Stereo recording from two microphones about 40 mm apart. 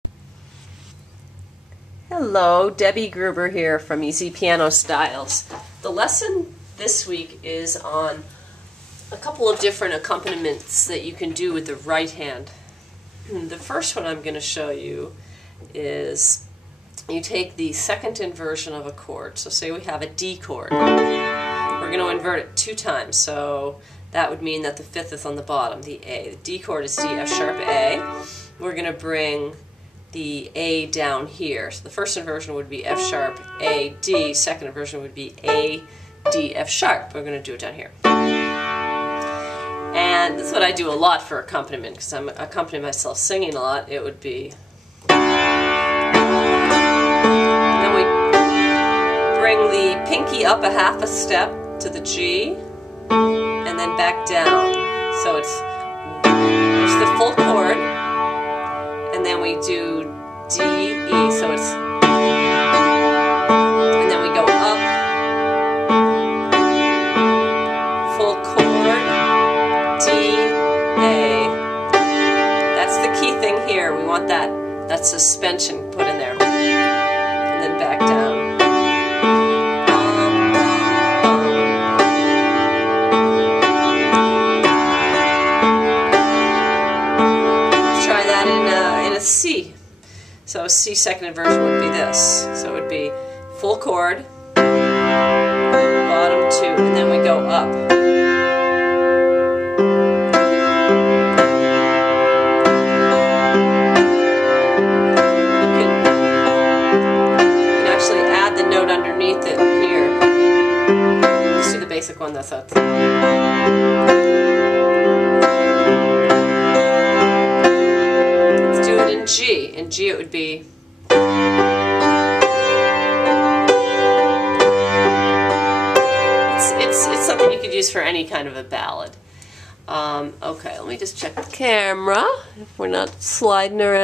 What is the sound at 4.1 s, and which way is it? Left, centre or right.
A woman's voice, centre.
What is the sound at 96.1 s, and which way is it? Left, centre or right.
Speech, centre.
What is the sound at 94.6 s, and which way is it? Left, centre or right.
Music, centre.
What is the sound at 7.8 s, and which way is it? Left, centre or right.
Speech, left.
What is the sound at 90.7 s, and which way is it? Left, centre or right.
Speech, centre.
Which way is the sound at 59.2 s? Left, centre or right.
Centre.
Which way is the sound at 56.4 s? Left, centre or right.
Centre.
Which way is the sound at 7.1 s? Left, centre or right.
Left.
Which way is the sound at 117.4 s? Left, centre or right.
Centre.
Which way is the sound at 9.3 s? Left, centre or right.
Left.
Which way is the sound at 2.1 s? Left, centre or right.
Centre.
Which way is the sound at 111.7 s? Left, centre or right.
Centre.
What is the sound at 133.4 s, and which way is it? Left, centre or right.
A woman's voice, left.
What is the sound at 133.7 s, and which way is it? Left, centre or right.
Speech, left.